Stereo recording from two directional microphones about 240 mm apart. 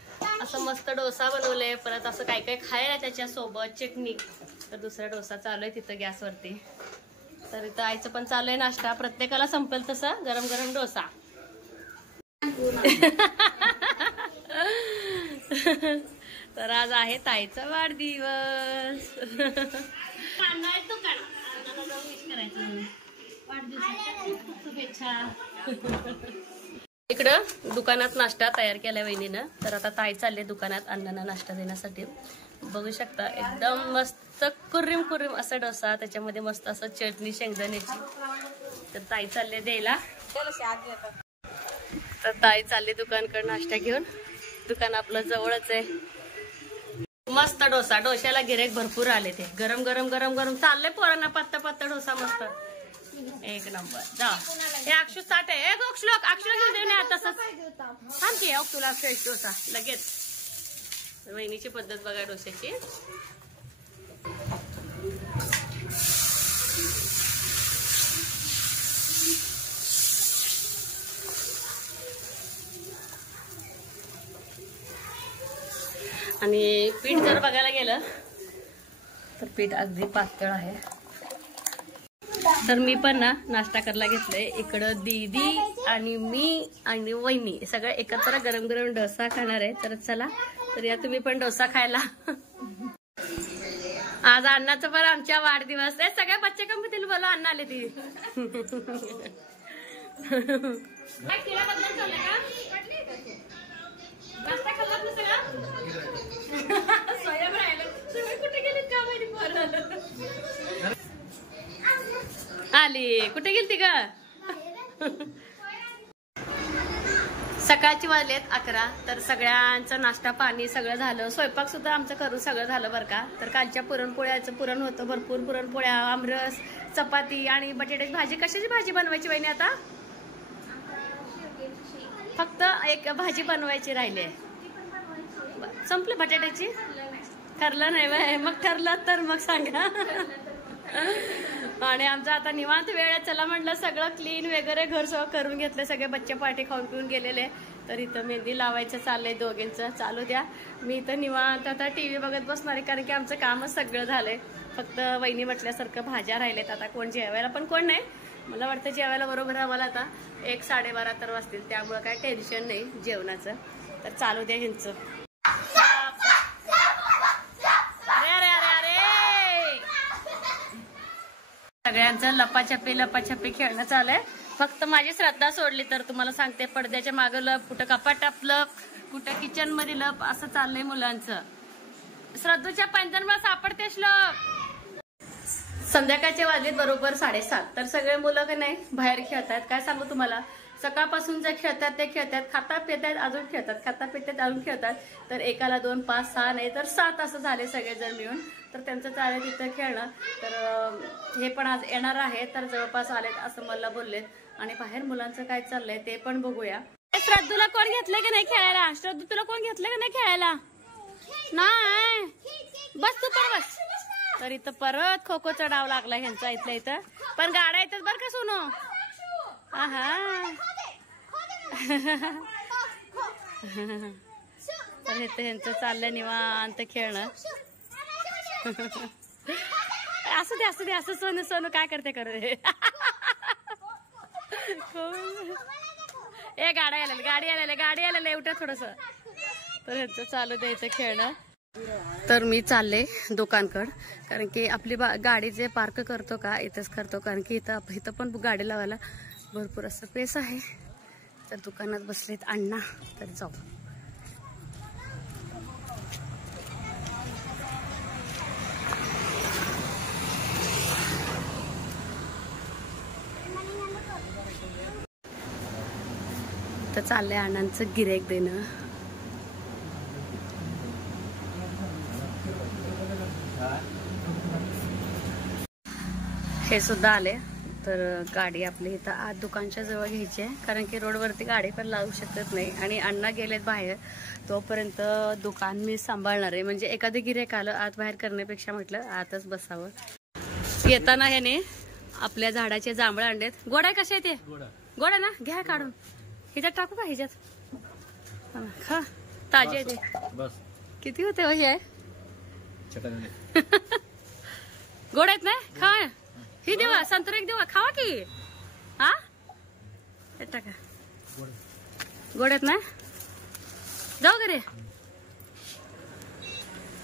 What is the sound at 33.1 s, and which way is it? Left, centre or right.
Speech, right.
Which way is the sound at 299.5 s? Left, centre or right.
Centre.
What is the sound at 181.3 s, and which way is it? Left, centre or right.
A woman's voice, centre.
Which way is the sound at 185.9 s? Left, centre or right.
Centre.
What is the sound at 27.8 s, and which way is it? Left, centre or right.
Speech, centre.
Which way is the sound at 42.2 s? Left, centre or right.
Centre.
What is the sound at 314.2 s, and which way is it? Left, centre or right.
A woman's voice, centre.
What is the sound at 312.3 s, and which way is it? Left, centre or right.
A woman's voice, centre.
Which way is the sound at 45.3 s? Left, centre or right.
Centre.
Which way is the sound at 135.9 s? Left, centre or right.
Centre.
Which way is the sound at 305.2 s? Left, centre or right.
Centre.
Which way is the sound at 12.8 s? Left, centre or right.
Centre.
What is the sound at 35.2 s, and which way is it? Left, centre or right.
Speech, centre.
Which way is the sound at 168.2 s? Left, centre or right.
Centre.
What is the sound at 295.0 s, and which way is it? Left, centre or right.
A woman's voice, centre.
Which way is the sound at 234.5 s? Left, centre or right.
Centre.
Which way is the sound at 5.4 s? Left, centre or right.
Centre.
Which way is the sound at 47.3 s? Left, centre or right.
Centre.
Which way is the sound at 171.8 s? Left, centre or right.
Centre.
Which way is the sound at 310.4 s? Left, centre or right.
Centre.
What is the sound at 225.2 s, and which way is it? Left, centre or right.
A woman's voice, centre.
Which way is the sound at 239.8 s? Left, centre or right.
Centre.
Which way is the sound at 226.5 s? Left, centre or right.
Centre.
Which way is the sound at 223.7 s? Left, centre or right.
Centre.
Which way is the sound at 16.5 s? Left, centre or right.
Centre.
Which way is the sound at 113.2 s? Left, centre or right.
Centre.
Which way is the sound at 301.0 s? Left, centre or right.
Centre.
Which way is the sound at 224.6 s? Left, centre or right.
Centre.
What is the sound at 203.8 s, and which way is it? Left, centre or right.
A woman's voice, centre.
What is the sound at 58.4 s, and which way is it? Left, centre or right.
Sizzle, centre.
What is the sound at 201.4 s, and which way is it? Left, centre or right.
A woman's voice, centre.